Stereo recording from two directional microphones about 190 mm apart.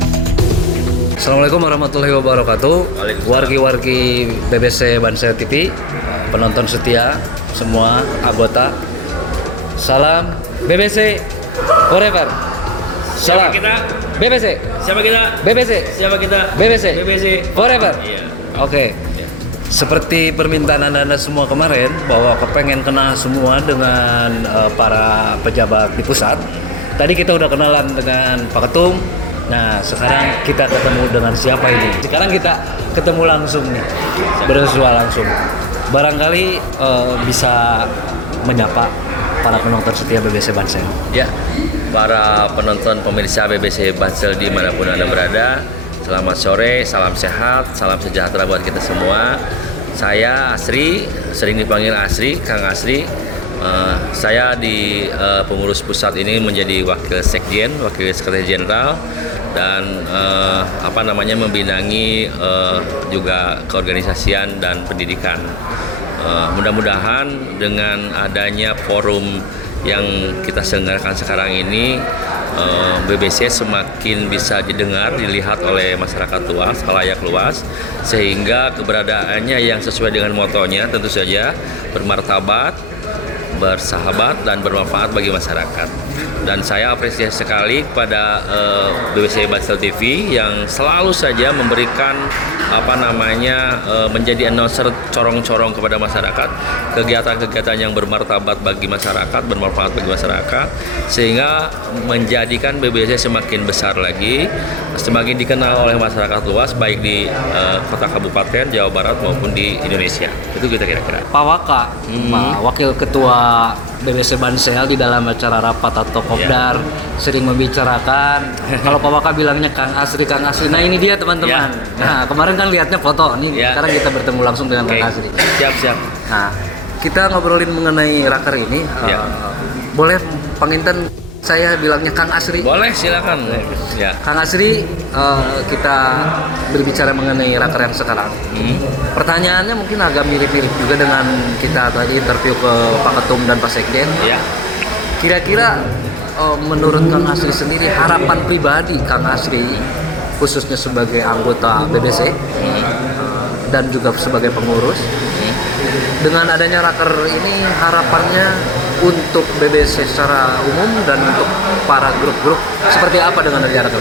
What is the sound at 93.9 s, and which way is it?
Speech, 65° left (ahead or behind).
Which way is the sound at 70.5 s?
60° left (ahead or behind).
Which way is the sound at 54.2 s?
70° left (ahead or behind).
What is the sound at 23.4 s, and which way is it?
Mantra, 45° left (ahead or behind).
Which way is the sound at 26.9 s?
40° left (ahead or behind).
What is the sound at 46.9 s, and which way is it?
Speech, 85° left.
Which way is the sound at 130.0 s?
15° left (ahead or behind).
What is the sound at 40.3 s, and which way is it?
Mantra, 45° left (ahead or behind).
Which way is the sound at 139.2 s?
20° left (ahead or behind).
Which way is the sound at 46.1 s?
70° left (ahead or behind).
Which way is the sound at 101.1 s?
60° left (ahead or behind).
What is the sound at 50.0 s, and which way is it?
Speech, 65° left (ahead or behind).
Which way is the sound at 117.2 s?
30° left (ahead or behind).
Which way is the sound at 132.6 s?
55° left (ahead or behind).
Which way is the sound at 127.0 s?
15° left (ahead or behind).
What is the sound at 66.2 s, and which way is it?
Speech, 65° left (ahead or behind).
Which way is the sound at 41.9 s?
55° left (ahead or behind).